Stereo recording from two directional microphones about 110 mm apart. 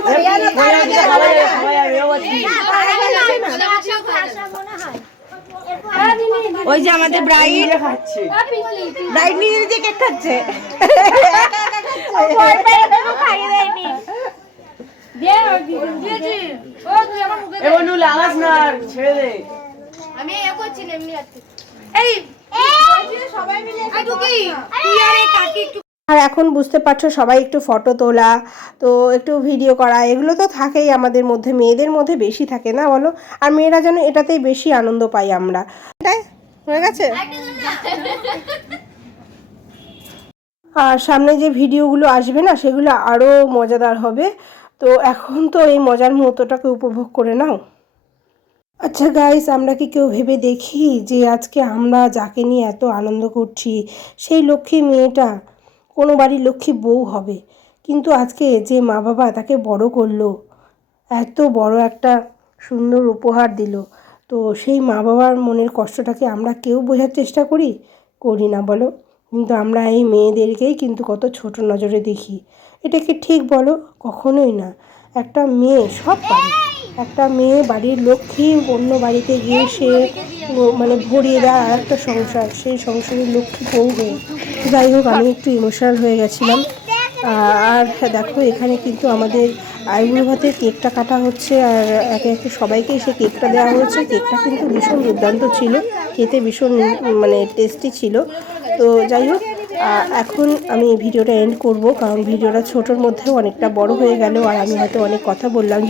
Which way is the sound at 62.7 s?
15° left (ahead or behind).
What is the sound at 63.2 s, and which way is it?
A woman's voice, 25° left (ahead or behind).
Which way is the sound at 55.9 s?
15° left (ahead or behind).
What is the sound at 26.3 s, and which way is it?
A woman's voice, 15° left (ahead or behind).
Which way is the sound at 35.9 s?
30° right (ahead or behind).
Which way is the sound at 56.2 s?
25° left (ahead or behind).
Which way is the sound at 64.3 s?
20° left (ahead or behind).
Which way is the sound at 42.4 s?
25° left (ahead or behind).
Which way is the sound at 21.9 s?
20° right (ahead or behind).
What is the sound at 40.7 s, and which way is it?
A woman's voice, 30° left (ahead or behind).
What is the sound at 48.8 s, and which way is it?
A woman's voice, 30° left (ahead or behind).